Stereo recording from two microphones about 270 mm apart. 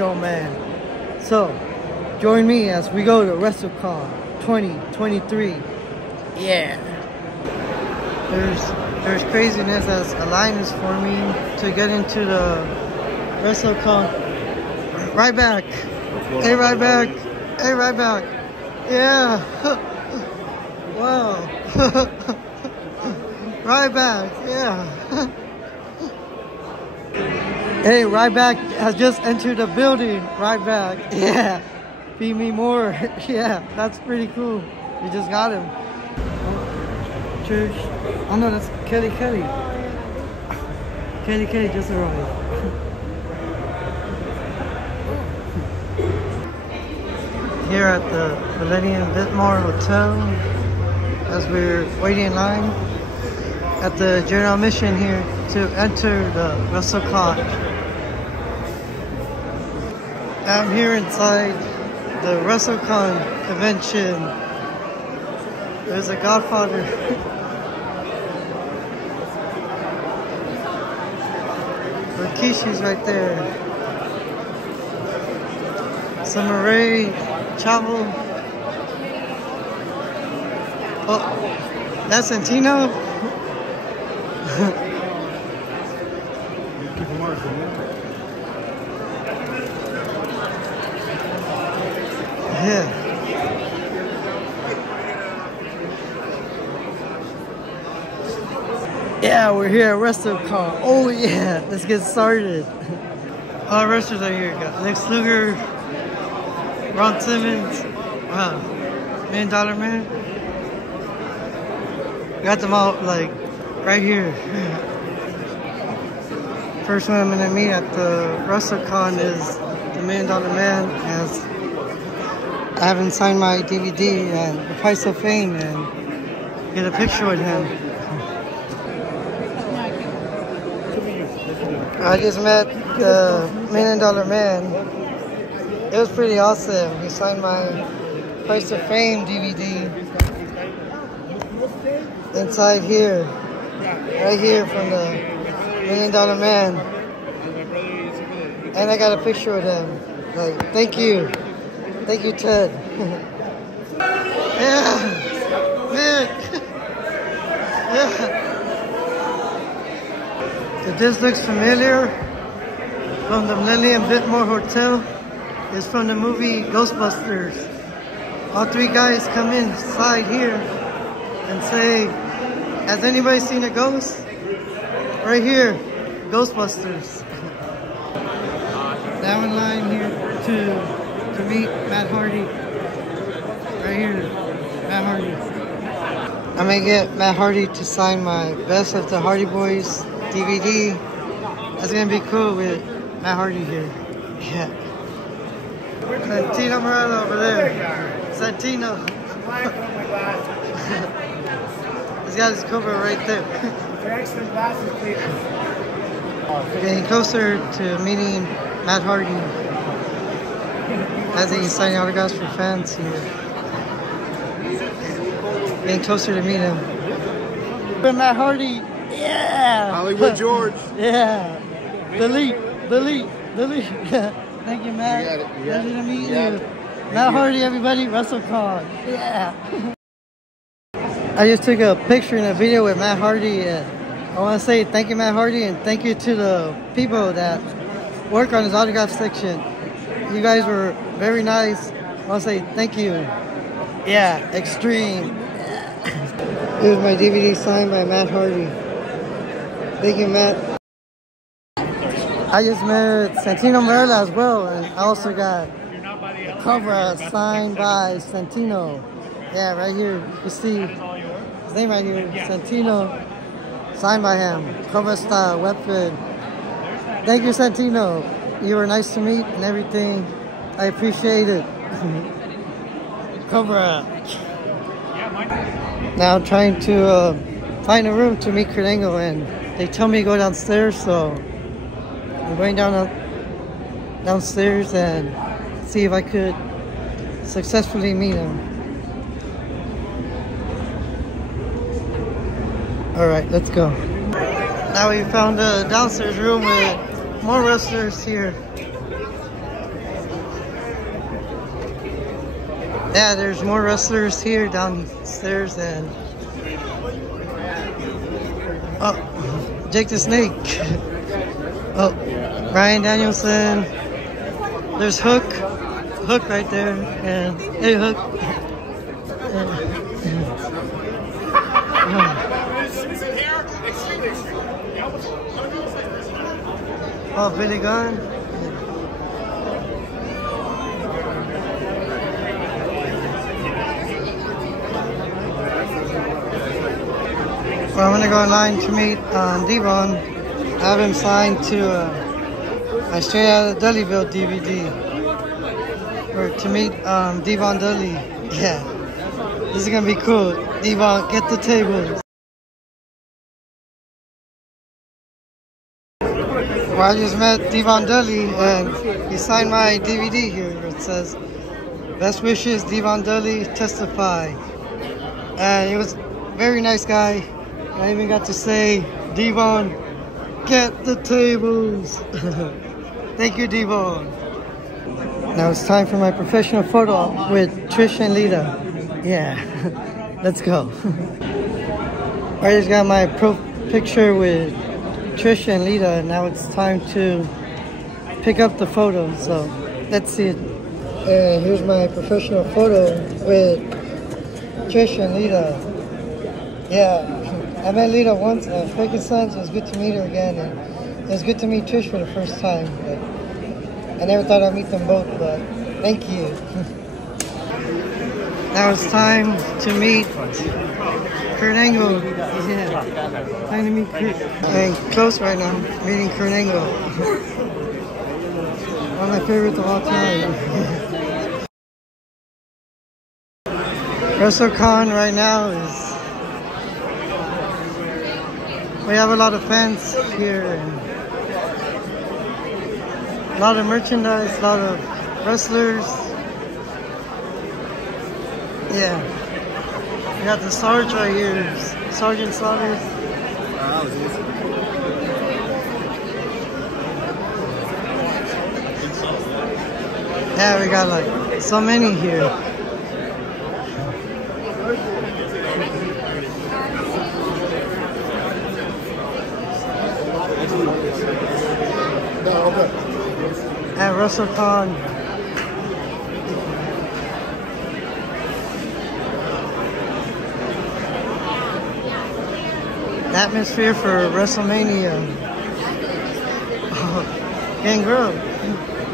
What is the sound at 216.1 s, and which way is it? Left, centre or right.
Speech, centre.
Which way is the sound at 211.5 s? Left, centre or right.
Centre.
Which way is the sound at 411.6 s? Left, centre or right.
Centre.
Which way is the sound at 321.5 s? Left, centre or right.
Centre.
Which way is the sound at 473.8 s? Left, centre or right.
Centre.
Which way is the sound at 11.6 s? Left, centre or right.
Centre.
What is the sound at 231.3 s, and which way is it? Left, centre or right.
Speech, centre.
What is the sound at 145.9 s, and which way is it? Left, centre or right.
Speech, centre.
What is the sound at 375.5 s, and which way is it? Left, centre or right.
Speech, centre.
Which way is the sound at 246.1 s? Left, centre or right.
Centre.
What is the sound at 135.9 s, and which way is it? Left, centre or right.
Speech, centre.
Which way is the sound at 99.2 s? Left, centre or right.
Centre.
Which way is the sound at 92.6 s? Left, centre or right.
Centre.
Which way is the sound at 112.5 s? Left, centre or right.
Centre.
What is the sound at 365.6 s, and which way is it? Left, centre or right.
Speech, centre.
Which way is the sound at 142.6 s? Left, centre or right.
Centre.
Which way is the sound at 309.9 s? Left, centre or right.
Centre.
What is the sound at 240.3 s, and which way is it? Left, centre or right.
A man's voice, centre.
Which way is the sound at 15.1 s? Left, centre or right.
Centre.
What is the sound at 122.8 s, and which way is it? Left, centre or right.
Speech, centre.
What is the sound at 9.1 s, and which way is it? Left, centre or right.
Speech, centre.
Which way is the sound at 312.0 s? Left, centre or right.
Centre.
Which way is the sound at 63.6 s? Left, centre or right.
Centre.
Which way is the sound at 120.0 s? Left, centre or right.
Centre.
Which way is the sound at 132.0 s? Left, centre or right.
Centre.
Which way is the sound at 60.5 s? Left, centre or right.
Centre.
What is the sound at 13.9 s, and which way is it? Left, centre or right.
A man's voice, centre.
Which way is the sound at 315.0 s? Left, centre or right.
Centre.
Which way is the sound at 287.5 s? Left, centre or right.
Centre.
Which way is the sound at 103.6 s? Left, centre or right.
Centre.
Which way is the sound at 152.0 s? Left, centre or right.
Centre.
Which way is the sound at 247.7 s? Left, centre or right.
Centre.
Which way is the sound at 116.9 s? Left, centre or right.
Centre.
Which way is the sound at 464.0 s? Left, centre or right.
Centre.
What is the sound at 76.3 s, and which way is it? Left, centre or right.
Speech, centre.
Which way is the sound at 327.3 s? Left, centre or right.
Centre.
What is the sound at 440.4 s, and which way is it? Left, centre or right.
Speech, centre.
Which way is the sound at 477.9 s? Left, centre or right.
Centre.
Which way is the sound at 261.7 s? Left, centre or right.
Right.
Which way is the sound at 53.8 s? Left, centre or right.
Centre.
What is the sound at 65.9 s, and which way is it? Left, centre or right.
Speech, centre.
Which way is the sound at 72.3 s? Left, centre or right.
Centre.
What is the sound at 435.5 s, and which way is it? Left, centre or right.
Speech, centre.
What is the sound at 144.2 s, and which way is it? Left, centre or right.
Speech, centre.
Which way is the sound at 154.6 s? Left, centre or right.
Centre.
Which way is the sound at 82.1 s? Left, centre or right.
Centre.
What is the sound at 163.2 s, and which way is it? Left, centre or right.
A man's voice, centre.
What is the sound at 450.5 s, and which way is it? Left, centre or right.
Speech, centre.